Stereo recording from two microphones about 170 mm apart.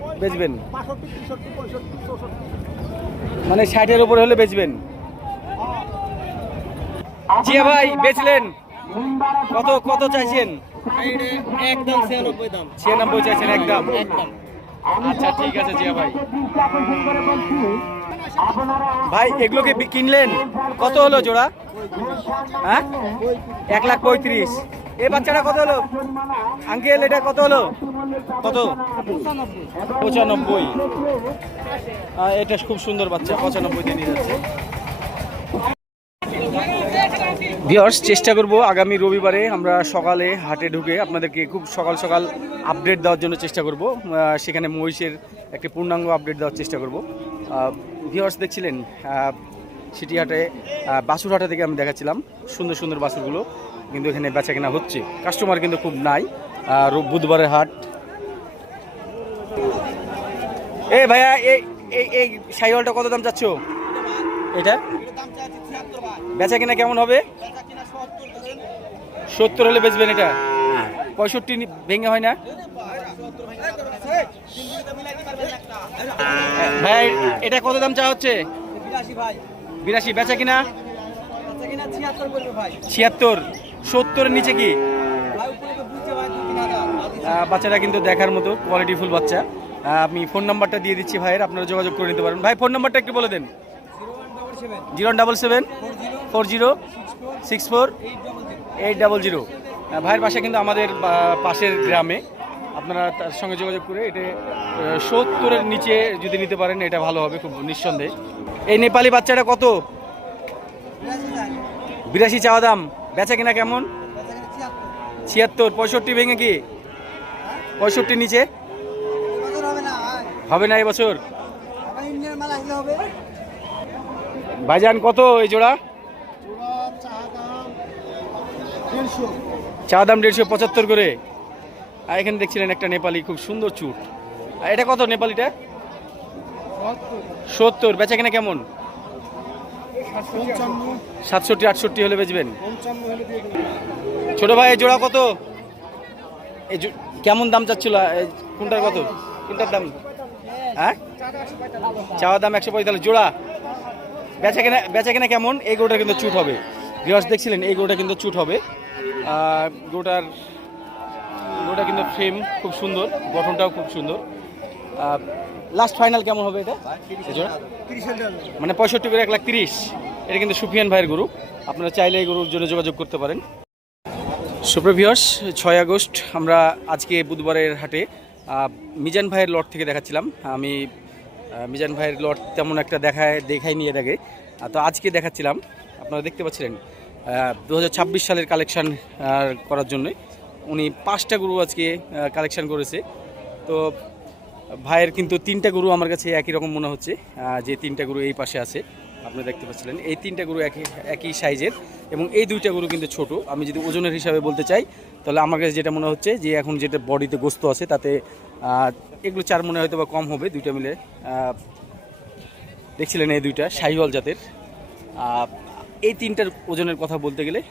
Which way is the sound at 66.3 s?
15° left (ahead or behind).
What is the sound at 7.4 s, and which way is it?
A man's voice, 5° left (ahead or behind).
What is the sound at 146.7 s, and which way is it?
A man's voice, 25° left (ahead or behind).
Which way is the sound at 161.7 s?
5° left (ahead or behind).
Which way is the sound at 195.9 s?
15° left (ahead or behind).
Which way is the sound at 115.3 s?
15° left (ahead or behind).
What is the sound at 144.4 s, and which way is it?
Speech, 10° left (ahead or behind).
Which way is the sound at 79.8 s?
5° left (ahead or behind).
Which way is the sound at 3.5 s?
50° left (ahead or behind).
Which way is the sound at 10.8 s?
90° left.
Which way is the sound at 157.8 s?
35° left (ahead or behind).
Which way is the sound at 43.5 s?
25° left (ahead or behind).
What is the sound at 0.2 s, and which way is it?
A man's voice, 15° left (ahead or behind).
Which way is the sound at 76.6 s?
10° left (ahead or behind).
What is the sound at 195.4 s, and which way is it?
Speech, 20° left (ahead or behind).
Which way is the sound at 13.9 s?
60° left (ahead or behind).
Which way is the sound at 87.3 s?
10° left (ahead or behind).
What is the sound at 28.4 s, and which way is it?
Speech, 30° left (ahead or behind).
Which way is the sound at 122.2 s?
20° right (ahead or behind).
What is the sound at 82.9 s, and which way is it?
Speech, 10° left (ahead or behind).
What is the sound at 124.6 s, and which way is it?
A man's voice, 10° left (ahead or behind).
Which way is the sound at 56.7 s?
25° left (ahead or behind).